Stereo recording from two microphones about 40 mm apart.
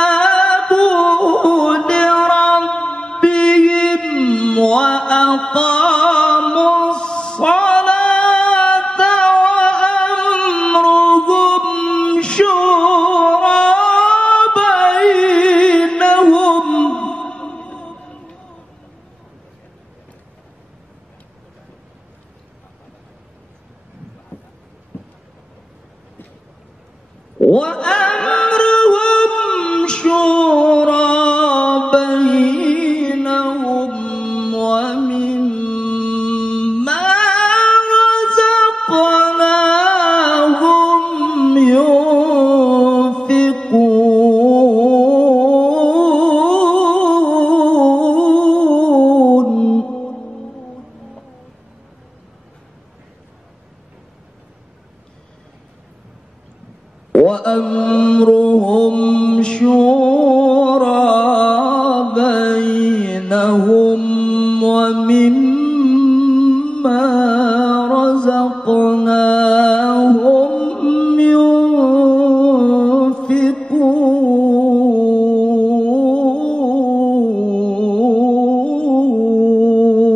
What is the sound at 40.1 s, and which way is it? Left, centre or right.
Music, left.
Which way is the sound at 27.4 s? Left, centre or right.
Left.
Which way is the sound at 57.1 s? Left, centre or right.
Left.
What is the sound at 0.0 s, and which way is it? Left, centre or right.
Music, left.